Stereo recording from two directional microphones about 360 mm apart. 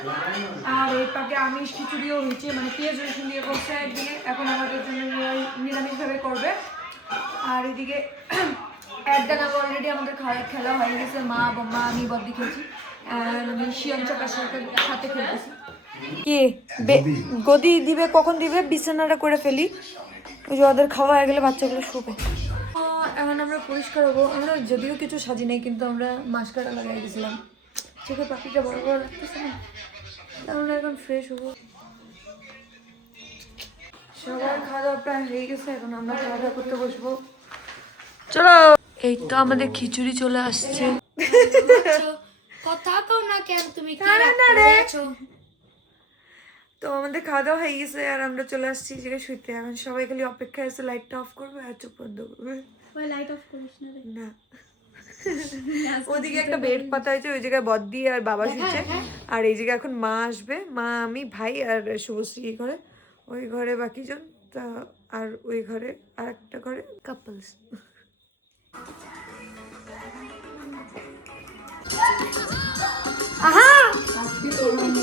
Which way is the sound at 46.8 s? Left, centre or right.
Centre.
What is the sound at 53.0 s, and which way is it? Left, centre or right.
A woman's voice, left.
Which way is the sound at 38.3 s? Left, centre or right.
Centre.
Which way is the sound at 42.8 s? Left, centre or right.
Right.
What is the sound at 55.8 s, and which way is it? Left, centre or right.
A woman's voice, left.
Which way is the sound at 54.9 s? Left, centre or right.
Right.